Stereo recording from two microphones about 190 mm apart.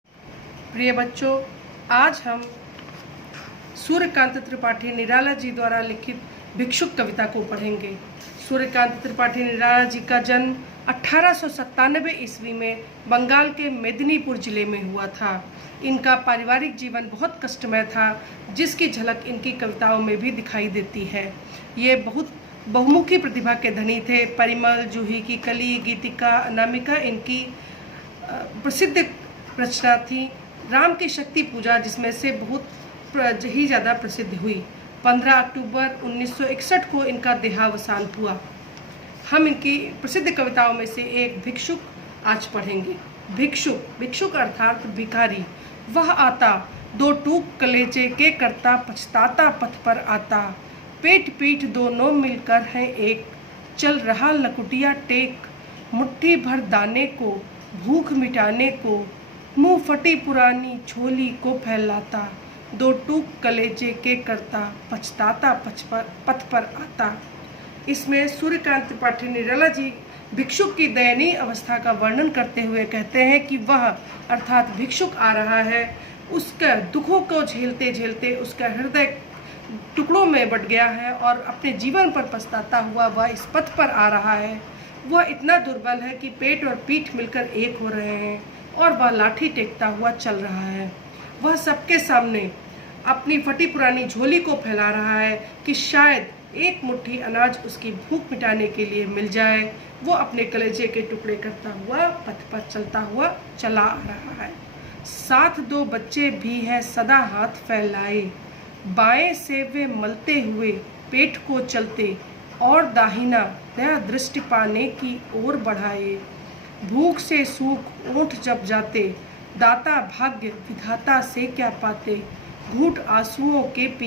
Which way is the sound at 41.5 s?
60° right (ahead or behind).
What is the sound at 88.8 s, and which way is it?
Speech, 65° right (ahead or behind).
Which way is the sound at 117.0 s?
65° right (ahead or behind).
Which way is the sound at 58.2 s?
65° right (ahead or behind).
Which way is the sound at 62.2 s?
60° right (ahead or behind).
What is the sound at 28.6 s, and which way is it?
A woman's voice, 65° right (ahead or behind).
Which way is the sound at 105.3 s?
65° right (ahead or behind).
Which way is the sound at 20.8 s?
60° right (ahead or behind).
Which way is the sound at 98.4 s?
60° right (ahead or behind).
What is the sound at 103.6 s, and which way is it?
Speech, 65° right (ahead or behind).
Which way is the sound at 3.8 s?
65° right (ahead or behind).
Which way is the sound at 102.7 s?
65° right (ahead or behind).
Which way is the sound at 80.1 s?
65° right (ahead or behind).